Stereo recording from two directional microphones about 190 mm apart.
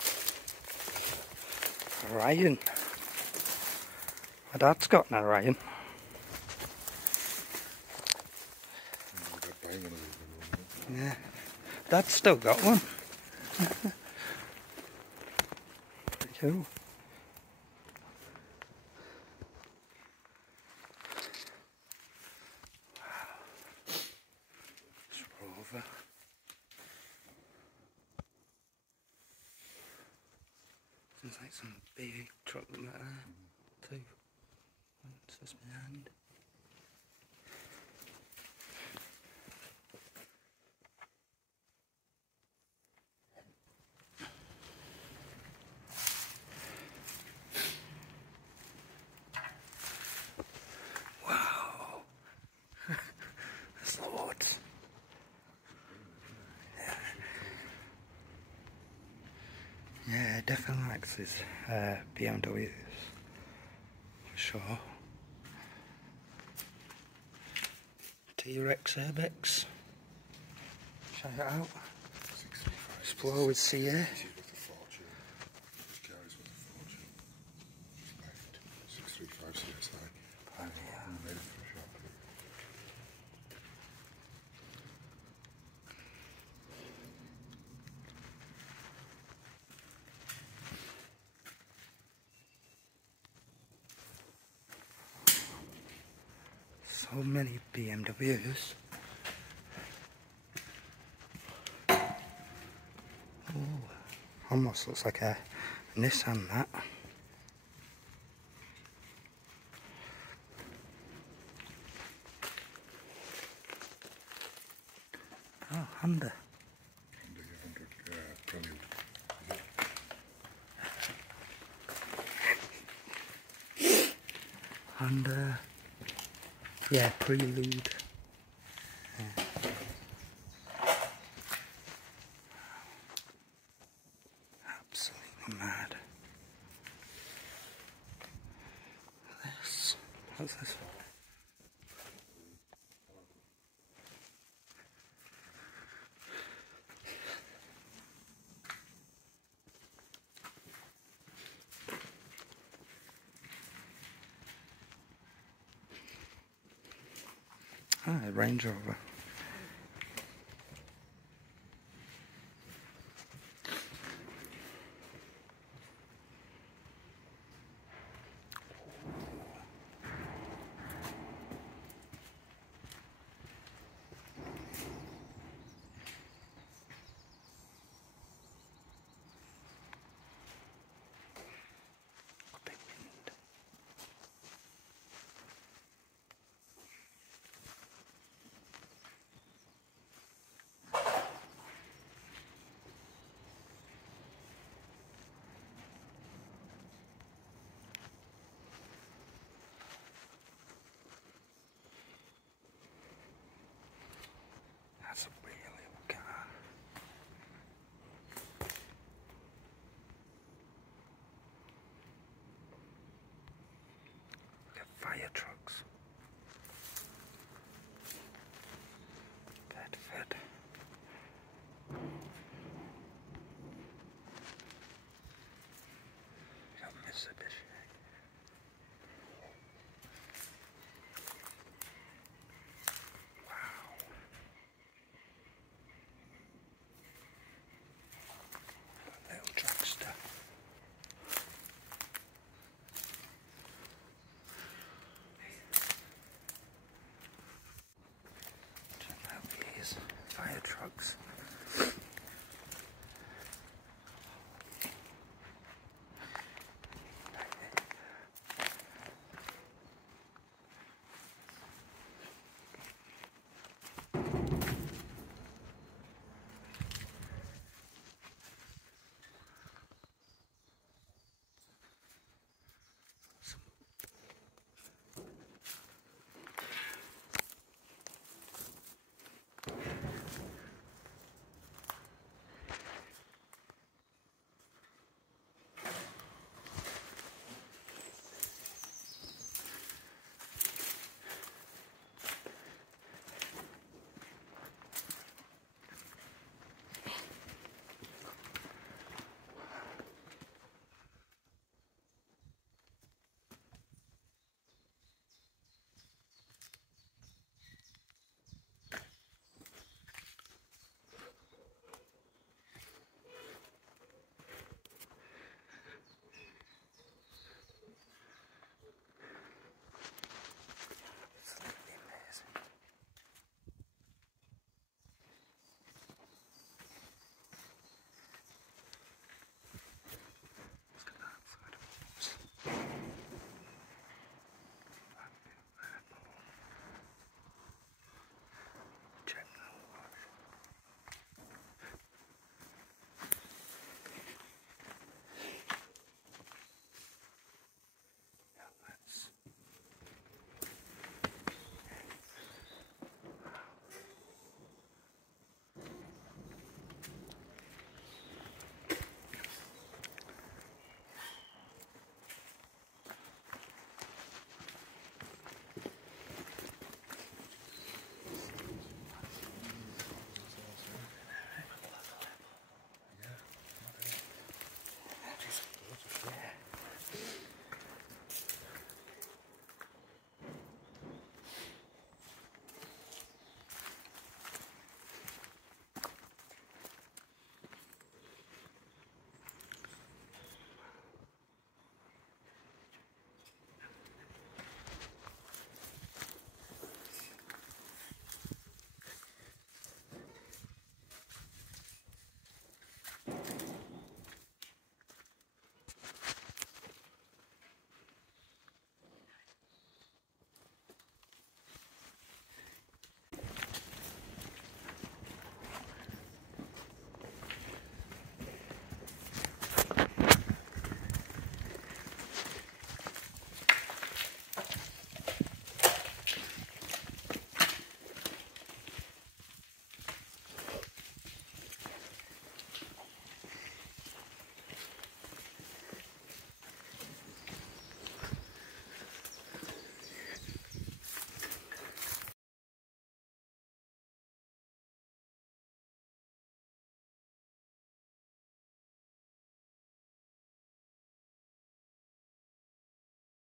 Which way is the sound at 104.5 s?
20° right (ahead or behind).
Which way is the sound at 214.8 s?
10° right (ahead or behind).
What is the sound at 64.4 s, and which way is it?
Speech, centre (ahead or behind).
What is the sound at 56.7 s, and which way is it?
Wheeze, 15° right (ahead or behind).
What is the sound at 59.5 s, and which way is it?
Speech, 20° right (ahead or behind).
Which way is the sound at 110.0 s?
15° right (ahead or behind).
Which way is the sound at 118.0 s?
50° right (ahead or behind).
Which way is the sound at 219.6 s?
15° right (ahead or behind).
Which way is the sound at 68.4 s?
40° right (ahead or behind).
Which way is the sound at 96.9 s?
15° right (ahead or behind).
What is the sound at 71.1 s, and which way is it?
Speech, 25° right (ahead or behind).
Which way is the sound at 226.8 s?
25° right (ahead or behind).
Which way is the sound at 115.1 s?
10° right (ahead or behind).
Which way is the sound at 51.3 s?
30° right (ahead or behind).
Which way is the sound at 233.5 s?
5° right (ahead or behind).